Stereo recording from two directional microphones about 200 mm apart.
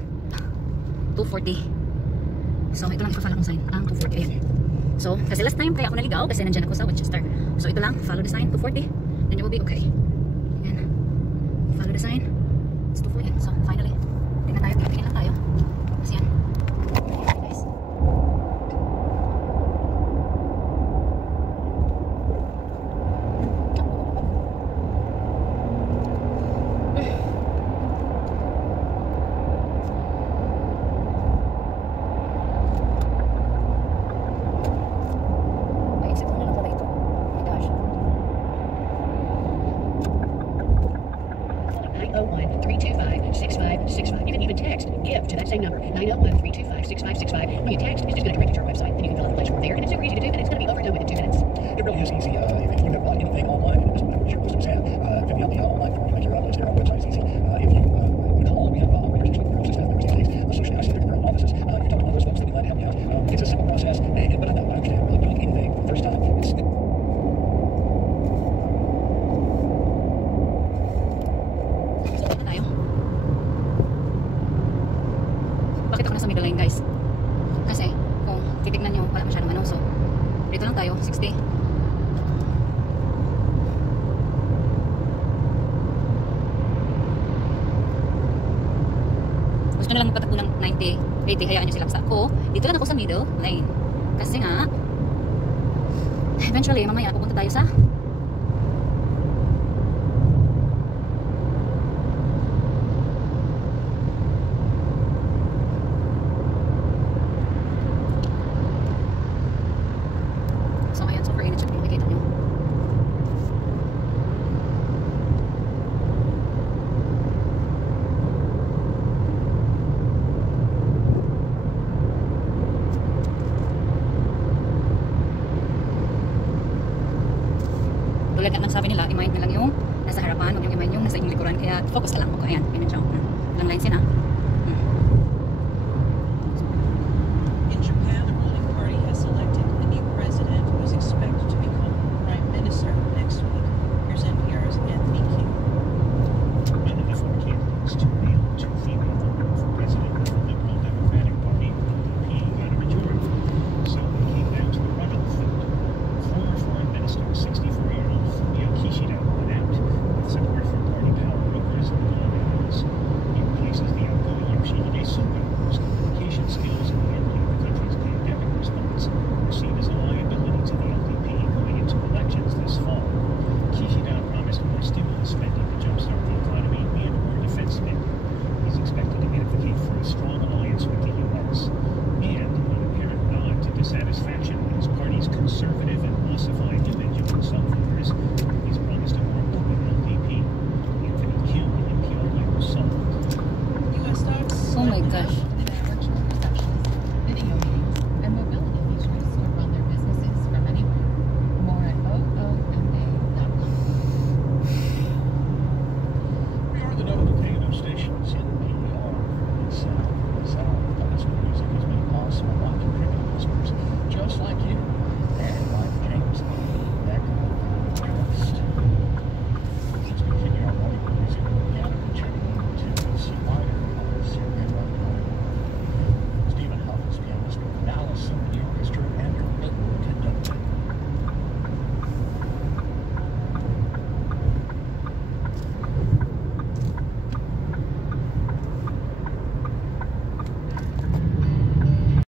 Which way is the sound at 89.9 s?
30° left (ahead or behind).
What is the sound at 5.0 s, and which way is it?
Speech, 10° left (ahead or behind).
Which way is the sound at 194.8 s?
25° left (ahead or behind).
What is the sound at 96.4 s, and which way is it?
Speech, 50° left (ahead or behind).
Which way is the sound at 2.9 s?
20° left (ahead or behind).